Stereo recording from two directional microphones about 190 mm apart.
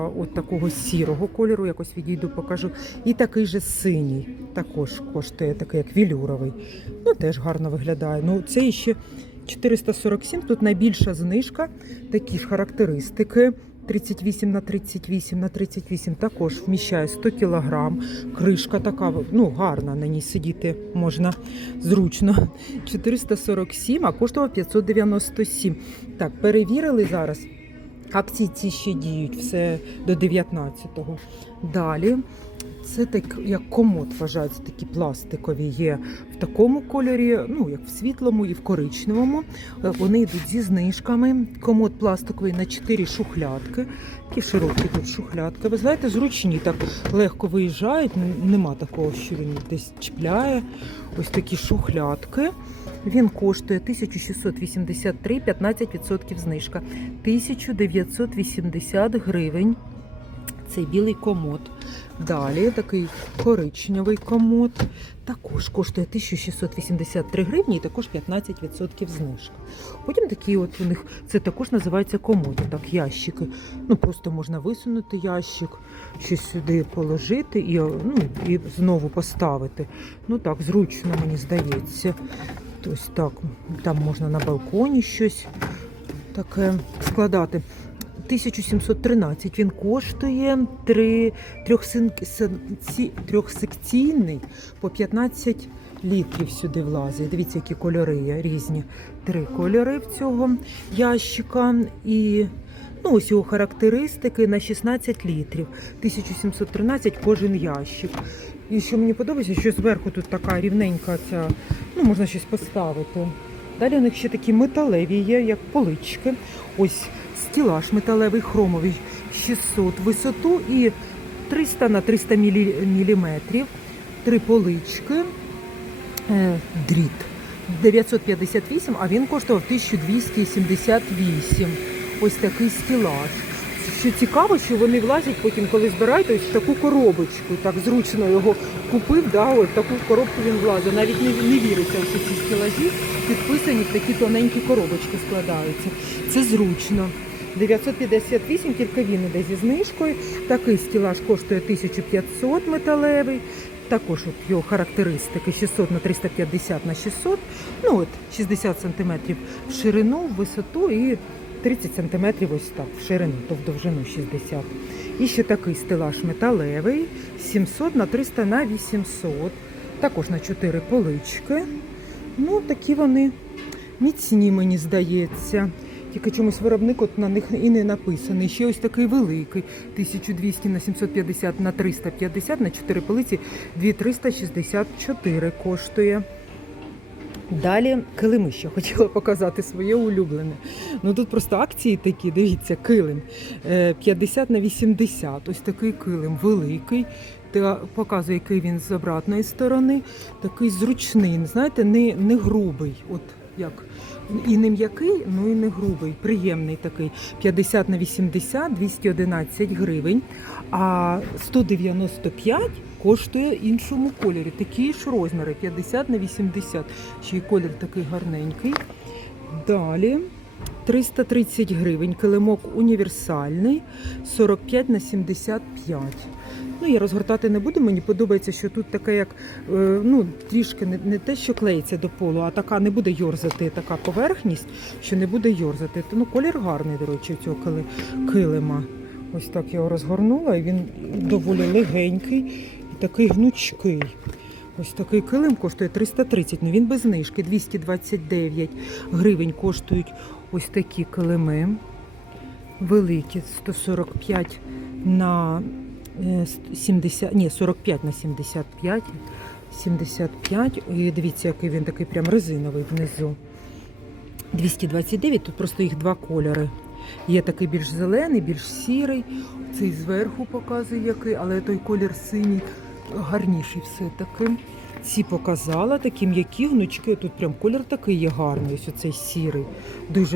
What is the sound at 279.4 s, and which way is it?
Speech, 20° right (ahead or behind).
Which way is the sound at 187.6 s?
5° right (ahead or behind).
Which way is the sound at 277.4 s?
35° right (ahead or behind).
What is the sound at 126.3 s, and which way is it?
Speech, 20° right (ahead or behind).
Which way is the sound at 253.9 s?
25° right (ahead or behind).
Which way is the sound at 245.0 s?
25° right (ahead or behind).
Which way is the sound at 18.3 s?
30° right (ahead or behind).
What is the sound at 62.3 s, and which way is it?
Speech, 15° right (ahead or behind).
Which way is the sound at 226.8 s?
30° right (ahead or behind).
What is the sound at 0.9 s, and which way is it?
Speech, 25° right (ahead or behind).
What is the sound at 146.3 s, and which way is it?
Speech, 25° right (ahead or behind).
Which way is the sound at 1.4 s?
10° right (ahead or behind).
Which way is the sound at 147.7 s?
5° right (ahead or behind).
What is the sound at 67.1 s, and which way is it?
Speech, centre (ahead or behind).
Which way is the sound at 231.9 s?
45° right (ahead or behind).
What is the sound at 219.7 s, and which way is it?
Speech, 45° right (ahead or behind).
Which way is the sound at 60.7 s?
30° right (ahead or behind).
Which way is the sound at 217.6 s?
20° right (ahead or behind).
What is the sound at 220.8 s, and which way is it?
Speech, 25° right (ahead or behind).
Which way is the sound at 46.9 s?
20° right (ahead or behind).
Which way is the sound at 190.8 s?
35° right (ahead or behind).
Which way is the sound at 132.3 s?
15° right (ahead or behind).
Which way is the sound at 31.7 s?
10° right (ahead or behind).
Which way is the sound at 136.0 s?
10° right (ahead or behind).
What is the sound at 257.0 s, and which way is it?
Speech, 25° right (ahead or behind).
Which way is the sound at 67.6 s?
25° right (ahead or behind).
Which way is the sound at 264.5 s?
35° right (ahead or behind).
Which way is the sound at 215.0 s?
15° right (ahead or behind).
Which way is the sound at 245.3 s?
15° right (ahead or behind).